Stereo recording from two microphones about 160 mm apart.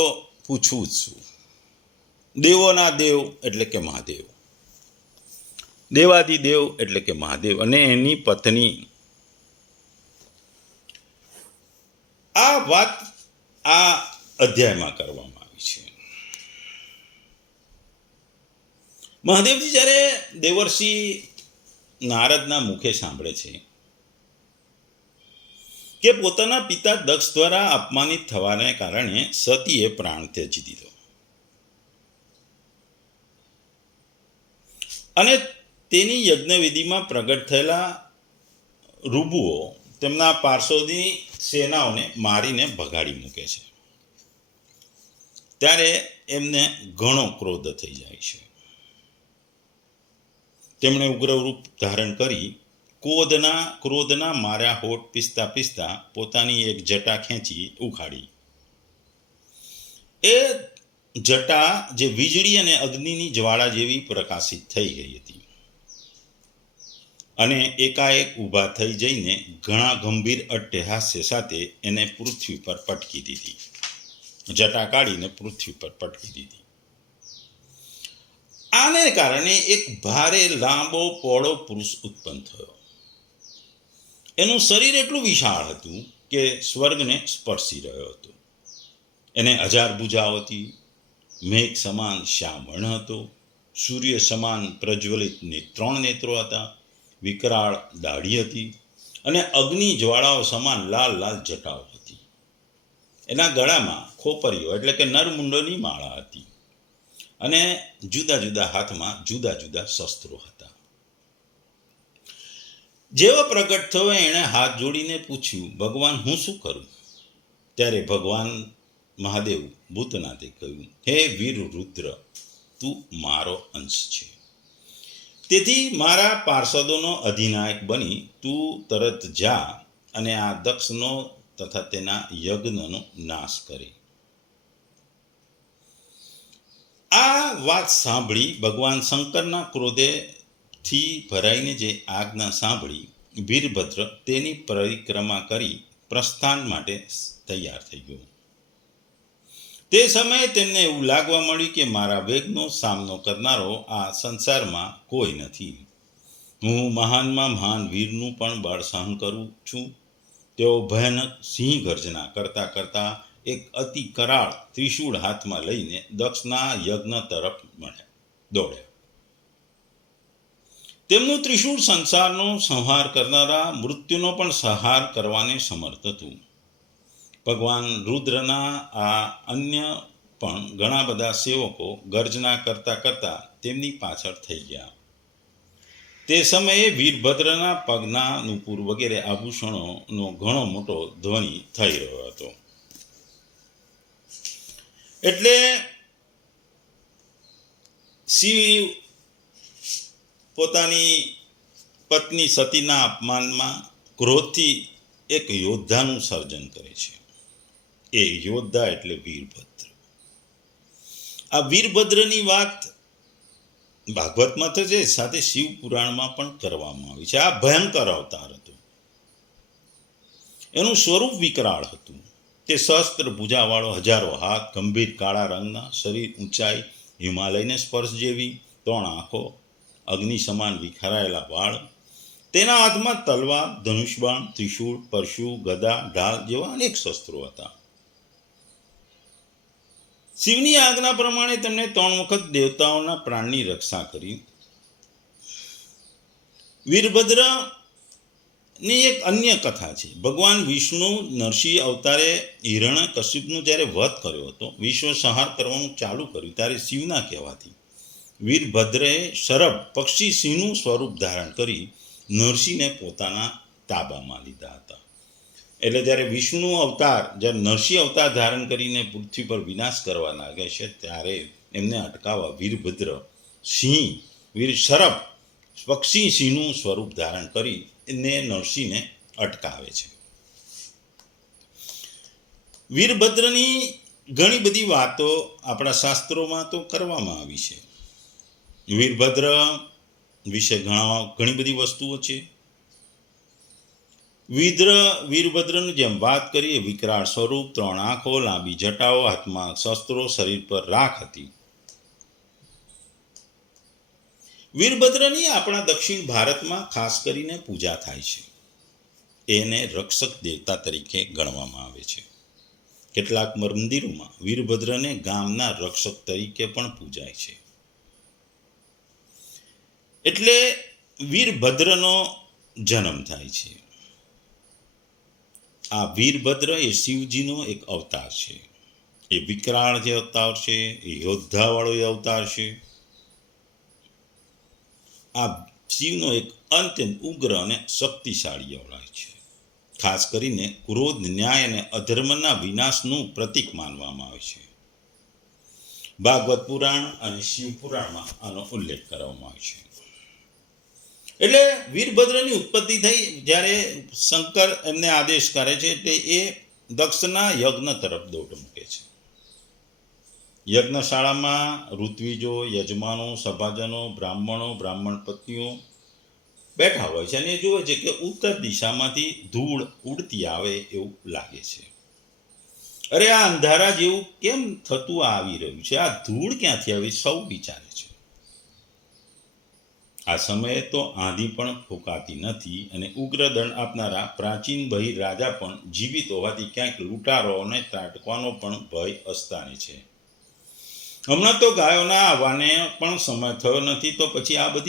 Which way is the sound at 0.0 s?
25° left (ahead or behind).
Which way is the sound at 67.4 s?
45° left (ahead or behind).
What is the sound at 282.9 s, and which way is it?
A man's voice, 45° left (ahead or behind).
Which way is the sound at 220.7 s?
45° left (ahead or behind).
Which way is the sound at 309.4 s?
45° left (ahead or behind).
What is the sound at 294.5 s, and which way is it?
A man's voice, 45° left (ahead or behind).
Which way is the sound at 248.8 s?
40° left (ahead or behind).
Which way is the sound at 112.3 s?
40° left (ahead or behind).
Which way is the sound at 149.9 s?
40° left (ahead or behind).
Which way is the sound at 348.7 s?
45° left (ahead or behind).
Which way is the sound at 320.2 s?
45° left (ahead or behind).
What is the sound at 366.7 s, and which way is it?
A man's voice, 45° left (ahead or behind).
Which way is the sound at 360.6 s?
45° left (ahead or behind).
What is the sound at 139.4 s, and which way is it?
Speech, 40° left (ahead or behind).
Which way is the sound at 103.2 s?
45° left (ahead or behind).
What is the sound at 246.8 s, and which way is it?
A man's voice, 45° left (ahead or behind).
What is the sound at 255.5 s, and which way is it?
Speech, 45° left (ahead or behind).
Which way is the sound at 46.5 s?
45° left (ahead or behind).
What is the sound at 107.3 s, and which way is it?
A man's voice, 40° left (ahead or behind).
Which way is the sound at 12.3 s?
45° left (ahead or behind).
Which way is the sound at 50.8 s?
45° left (ahead or behind).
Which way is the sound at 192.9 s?
40° left (ahead or behind).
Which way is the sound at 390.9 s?
45° left (ahead or behind).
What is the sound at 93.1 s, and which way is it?
Speech, 45° left (ahead or behind).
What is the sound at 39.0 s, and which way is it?
A man's voice, 40° left (ahead or behind).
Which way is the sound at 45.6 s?
45° left (ahead or behind).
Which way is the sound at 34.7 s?
40° left (ahead or behind).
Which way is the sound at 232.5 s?
45° left (ahead or behind).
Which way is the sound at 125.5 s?
45° left (ahead or behind).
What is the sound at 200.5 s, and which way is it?
A man's voice, 50° left (ahead or behind).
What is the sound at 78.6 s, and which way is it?
Speech, 45° left (ahead or behind).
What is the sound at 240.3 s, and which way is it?
A man's voice, 45° left (ahead or behind).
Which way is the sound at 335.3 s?
45° left (ahead or behind).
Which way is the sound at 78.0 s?
45° left (ahead or behind).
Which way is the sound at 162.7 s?
45° left (ahead or behind).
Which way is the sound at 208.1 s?
45° left (ahead or behind).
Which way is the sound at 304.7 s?
45° left (ahead or behind).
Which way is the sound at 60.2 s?
45° left (ahead or behind).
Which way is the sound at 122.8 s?
40° left (ahead or behind).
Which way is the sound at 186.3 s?
40° left (ahead or behind).